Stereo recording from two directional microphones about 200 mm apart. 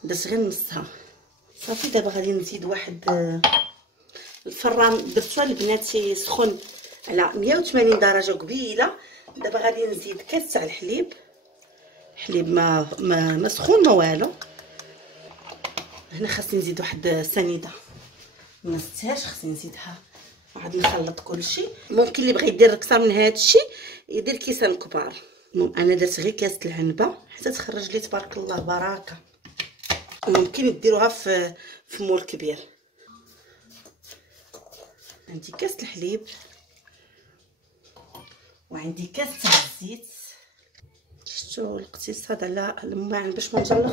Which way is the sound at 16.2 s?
55° right (ahead or behind).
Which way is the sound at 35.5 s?
55° right (ahead or behind).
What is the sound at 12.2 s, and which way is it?
Speech, 50° right (ahead or behind).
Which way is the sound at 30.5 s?
55° right (ahead or behind).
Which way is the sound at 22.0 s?
55° right (ahead or behind).